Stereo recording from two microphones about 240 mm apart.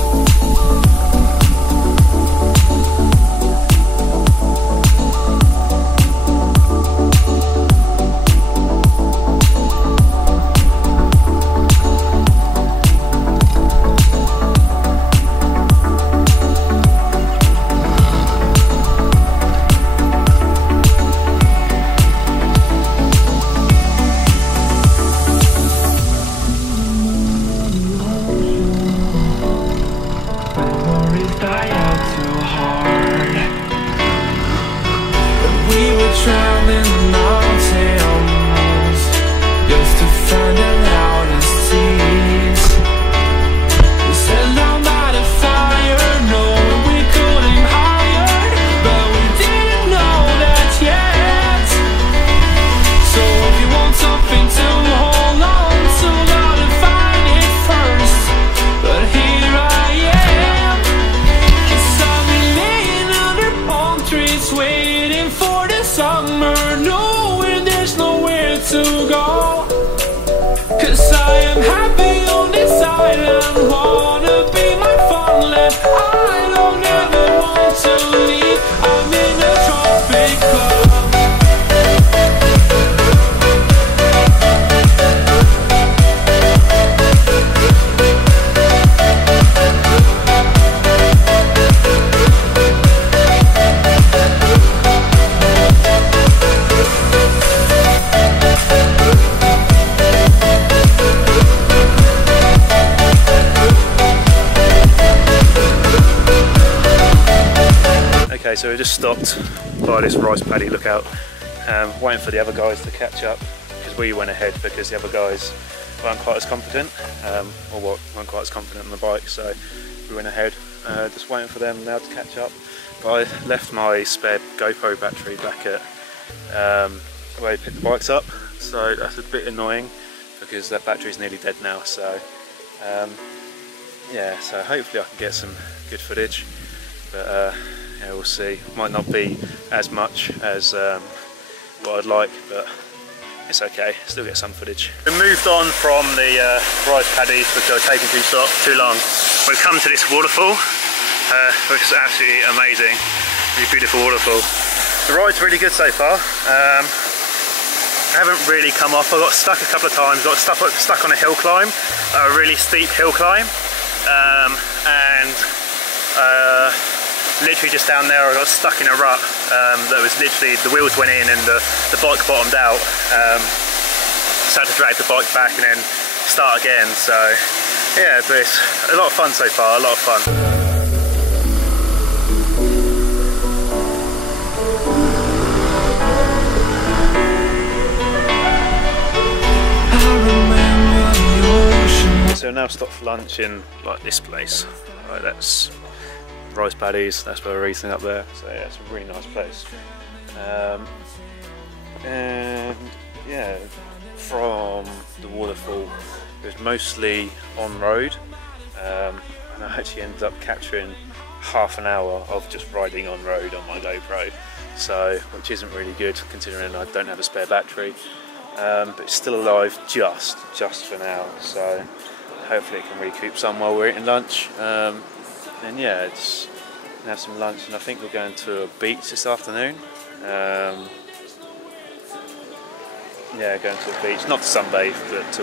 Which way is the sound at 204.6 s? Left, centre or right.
Right.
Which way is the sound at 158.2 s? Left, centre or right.
Centre.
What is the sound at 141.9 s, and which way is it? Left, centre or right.
Speech, centre.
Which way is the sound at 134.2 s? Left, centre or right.
Centre.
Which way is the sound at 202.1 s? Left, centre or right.
Centre.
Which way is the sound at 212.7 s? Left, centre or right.
Centre.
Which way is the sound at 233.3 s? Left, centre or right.
Centre.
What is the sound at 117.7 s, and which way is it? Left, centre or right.
Speech, right.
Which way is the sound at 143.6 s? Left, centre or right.
Centre.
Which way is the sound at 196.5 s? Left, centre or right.
Centre.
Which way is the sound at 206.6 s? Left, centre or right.
Centre.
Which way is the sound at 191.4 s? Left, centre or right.
Centre.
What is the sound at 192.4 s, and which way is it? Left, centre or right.
Speech, centre.